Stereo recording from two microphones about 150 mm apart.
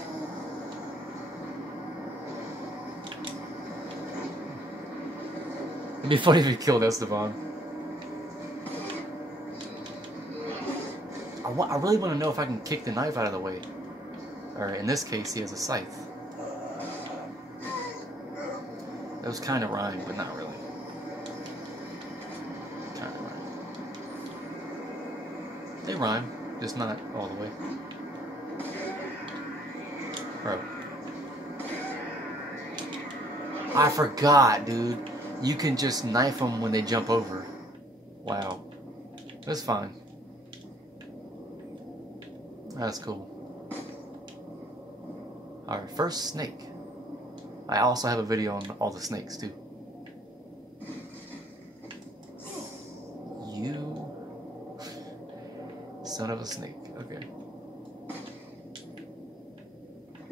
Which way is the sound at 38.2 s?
25° right (ahead or behind).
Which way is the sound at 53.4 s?
25° right (ahead or behind).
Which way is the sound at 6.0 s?
35° right (ahead or behind).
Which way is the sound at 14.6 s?
25° right (ahead or behind).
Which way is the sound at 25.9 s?
25° right (ahead or behind).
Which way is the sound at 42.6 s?
25° right (ahead or behind).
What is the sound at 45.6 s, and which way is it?
Speech, 25° right (ahead or behind).